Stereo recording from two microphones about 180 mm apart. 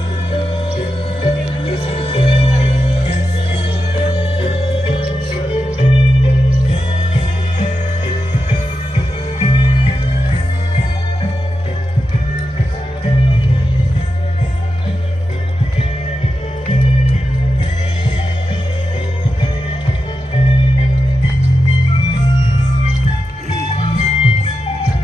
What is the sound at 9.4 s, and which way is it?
Music, 30° left (ahead or behind).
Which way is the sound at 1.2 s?
30° left (ahead or behind).